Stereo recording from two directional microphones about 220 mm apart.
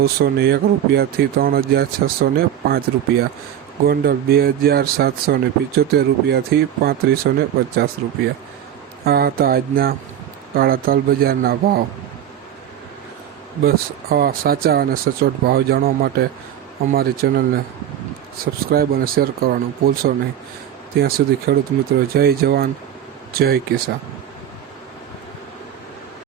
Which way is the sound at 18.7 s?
40° right (ahead or behind).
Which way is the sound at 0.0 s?
45° right (ahead or behind).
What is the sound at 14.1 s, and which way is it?
Speech, 45° right (ahead or behind).